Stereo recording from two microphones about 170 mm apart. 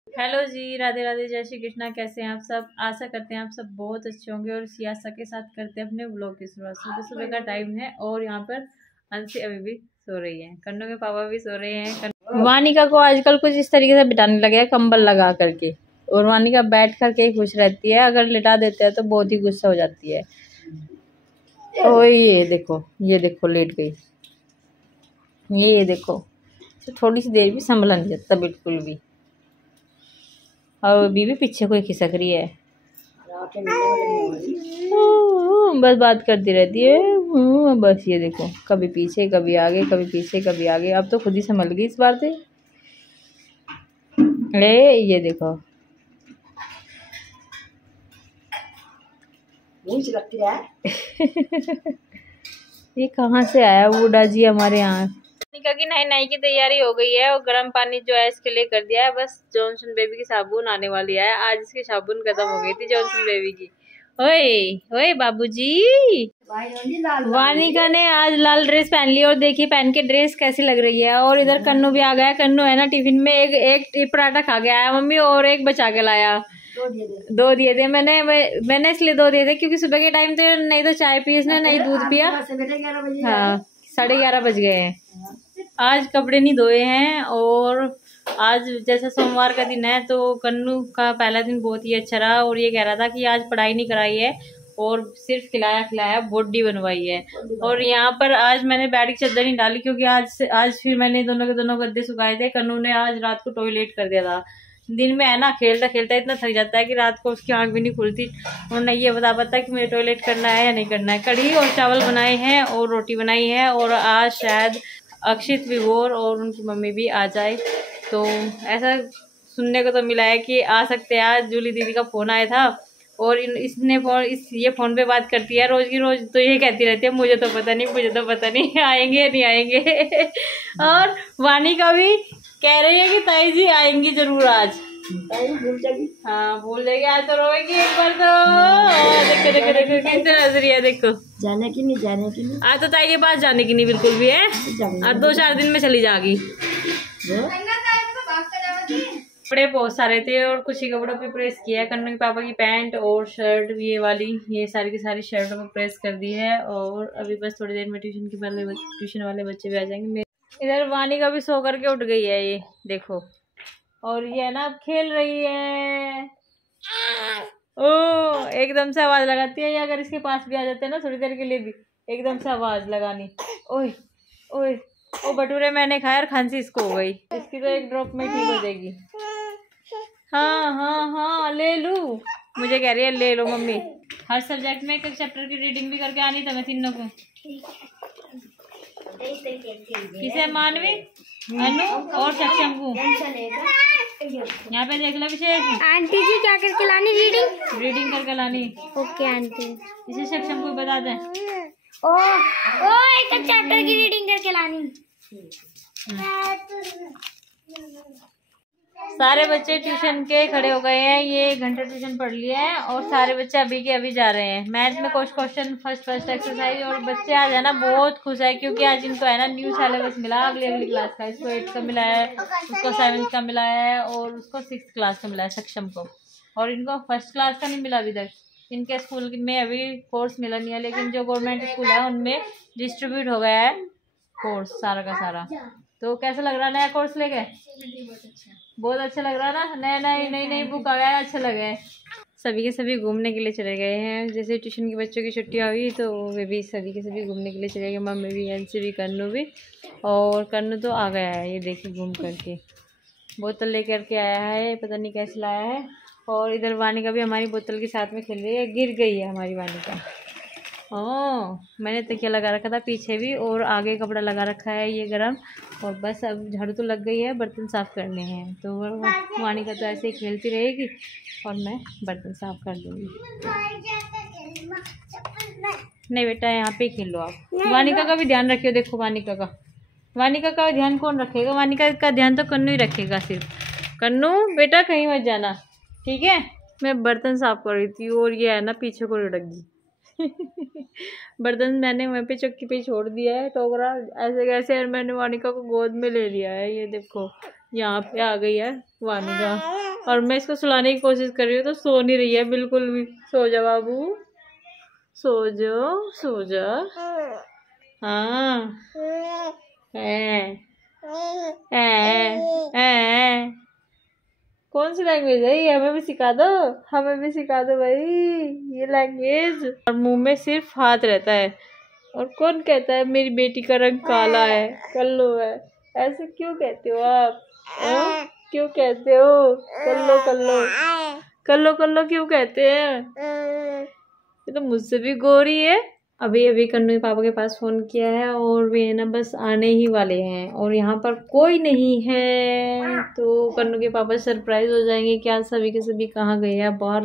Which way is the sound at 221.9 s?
15° left (ahead or behind).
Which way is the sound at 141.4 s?
30° right (ahead or behind).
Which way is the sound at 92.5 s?
Centre (ahead or behind).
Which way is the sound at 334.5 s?
5° left (ahead or behind).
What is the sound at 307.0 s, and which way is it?
Speech, 15° right (ahead or behind).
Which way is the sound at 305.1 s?
10° right (ahead or behind).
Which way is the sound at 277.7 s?
Centre (ahead or behind).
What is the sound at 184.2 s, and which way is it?
Speech, 20° right (ahead or behind).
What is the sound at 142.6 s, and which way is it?
A woman's voice, 60° left (ahead or behind).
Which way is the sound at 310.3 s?
10° left (ahead or behind).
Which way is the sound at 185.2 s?
25° right (ahead or behind).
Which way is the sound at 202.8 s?
30° right (ahead or behind).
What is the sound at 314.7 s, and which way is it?
A woman's voice, centre (ahead or behind).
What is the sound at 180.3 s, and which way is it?
Female singing, 10° left (ahead or behind).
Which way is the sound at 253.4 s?
15° left (ahead or behind).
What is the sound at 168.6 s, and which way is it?
A woman's voice, 10° left (ahead or behind).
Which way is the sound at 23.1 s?
20° left (ahead or behind).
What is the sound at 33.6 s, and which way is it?
A child's voice, 5° right (ahead or behind).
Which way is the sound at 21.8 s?
15° left (ahead or behind).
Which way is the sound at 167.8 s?
10° left (ahead or behind).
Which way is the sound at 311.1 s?
Centre (ahead or behind).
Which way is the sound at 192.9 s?
60° right (ahead or behind).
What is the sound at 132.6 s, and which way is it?
A woman's voice, 25° left (ahead or behind).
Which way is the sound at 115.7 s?
5° right (ahead or behind).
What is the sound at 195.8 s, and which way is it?
A child's voice, 35° left (ahead or behind).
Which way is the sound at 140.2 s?
70° left (ahead or behind).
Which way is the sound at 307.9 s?
Centre (ahead or behind).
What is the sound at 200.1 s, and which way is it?
Speech, 20° right (ahead or behind).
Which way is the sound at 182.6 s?
10° left (ahead or behind).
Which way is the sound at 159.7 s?
5° right (ahead or behind).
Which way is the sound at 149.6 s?
Centre (ahead or behind).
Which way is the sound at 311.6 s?
15° left (ahead or behind).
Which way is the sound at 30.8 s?
15° left (ahead or behind).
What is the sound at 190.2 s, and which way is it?
Speech, 25° right (ahead or behind).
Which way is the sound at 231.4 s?
15° left (ahead or behind).